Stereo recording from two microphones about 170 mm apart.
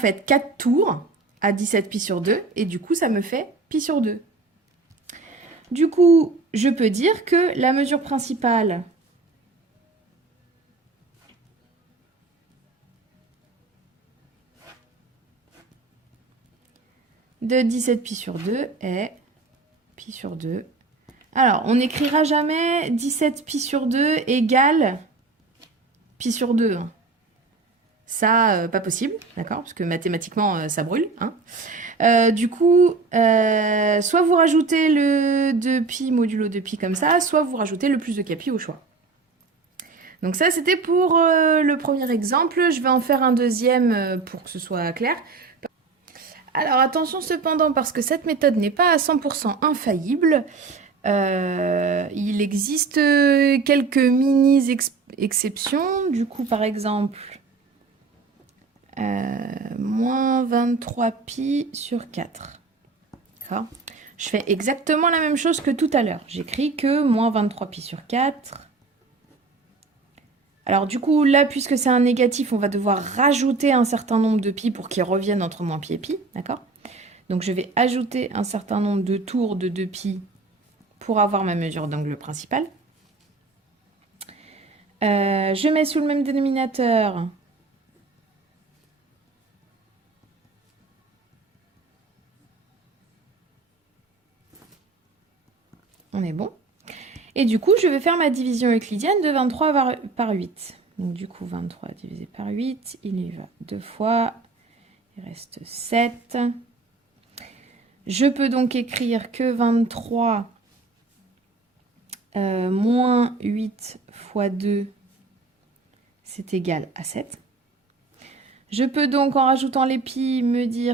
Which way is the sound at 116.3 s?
40° right (ahead or behind).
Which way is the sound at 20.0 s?
45° right (ahead or behind).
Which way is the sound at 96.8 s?
40° right (ahead or behind).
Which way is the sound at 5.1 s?
45° right (ahead or behind).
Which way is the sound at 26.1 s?
45° right (ahead or behind).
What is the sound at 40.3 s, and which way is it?
A woman's voice, 55° right (ahead or behind).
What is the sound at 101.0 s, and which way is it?
Speech, 35° right (ahead or behind).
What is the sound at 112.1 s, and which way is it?
Speech, 35° right (ahead or behind).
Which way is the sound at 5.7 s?
40° right (ahead or behind).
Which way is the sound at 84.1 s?
35° right (ahead or behind).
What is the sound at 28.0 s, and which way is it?
A woman's voice, 55° right (ahead or behind).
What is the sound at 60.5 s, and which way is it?
A woman's voice, 50° right (ahead or behind).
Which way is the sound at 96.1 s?
40° right (ahead or behind).